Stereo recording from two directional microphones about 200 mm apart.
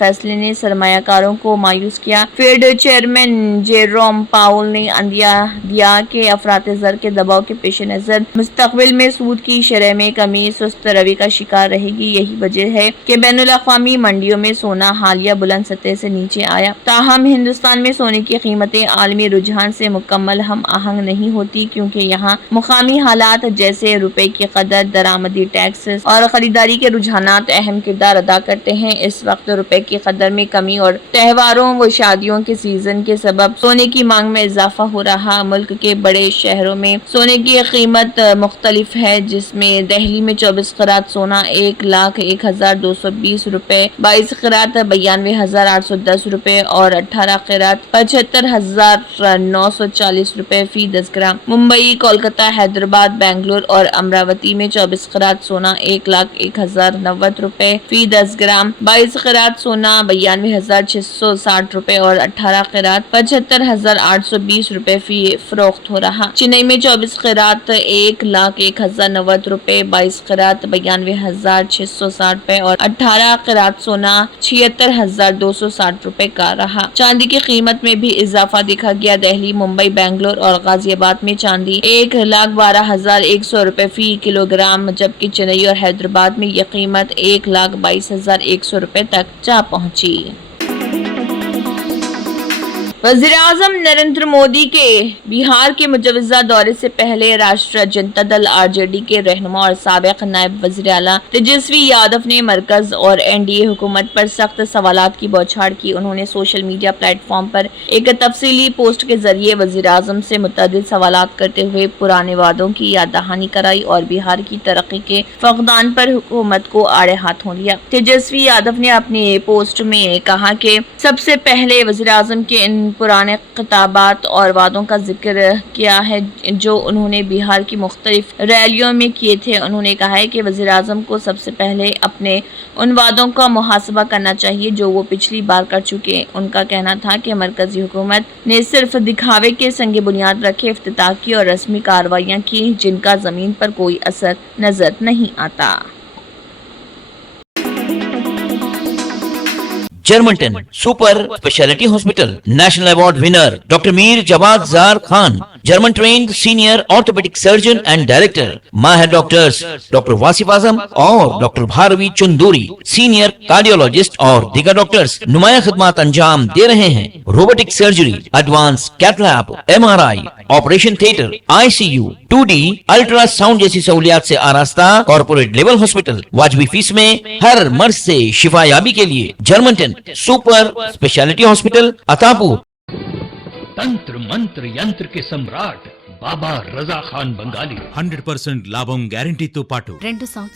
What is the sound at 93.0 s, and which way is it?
A man's voice, 20° left (ahead or behind).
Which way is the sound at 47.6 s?
20° left (ahead or behind).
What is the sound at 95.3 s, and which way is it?
Speech, 20° left (ahead or behind).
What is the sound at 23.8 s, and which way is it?
A woman's voice, 15° left (ahead or behind).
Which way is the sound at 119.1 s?
10° left (ahead or behind).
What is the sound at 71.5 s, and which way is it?
Speech, 25° left (ahead or behind).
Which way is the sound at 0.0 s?
10° left (ahead or behind).